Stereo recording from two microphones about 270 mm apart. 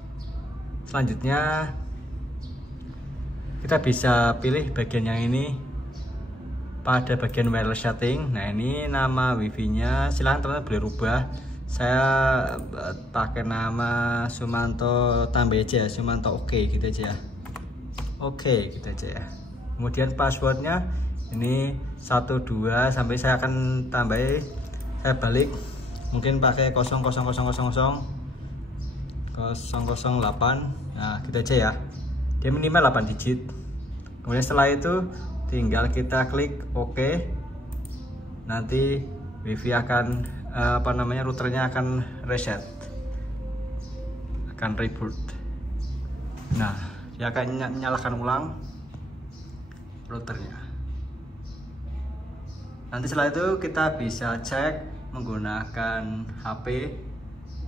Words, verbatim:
Selanjutnya kita bisa pilih bagian yang ini pada bagian wireless setting. Nah, ini nama wifi nya silahkan teman-teman boleh rubah. Saya pakai nama Sumanto tambah aja ya, Sumanto oke okay, gitu aja ya. Oke okay, gitu aja ya. Kemudian passwordnya ini satu dua sampai saya akan tambahin, saya balik mungkin pakai nol nol nol nol nol nol nol delapan. Nah gitu aja ya, dia minimal delapan digit. Kemudian setelah itu tinggal kita klik OK. Nanti wifi akan apa namanya routernya akan reset, akan reboot. Nah dia akan nyalakan ulang routernya. Nanti setelah itu kita bisa cek menggunakan H P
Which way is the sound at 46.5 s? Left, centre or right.
Centre.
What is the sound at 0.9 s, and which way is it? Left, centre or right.
A man's voice, centre.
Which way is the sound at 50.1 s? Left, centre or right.
Centre.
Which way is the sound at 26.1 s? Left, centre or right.
Left.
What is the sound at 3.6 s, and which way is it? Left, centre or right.
A man's voice, centre.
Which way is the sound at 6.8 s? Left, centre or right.
Centre.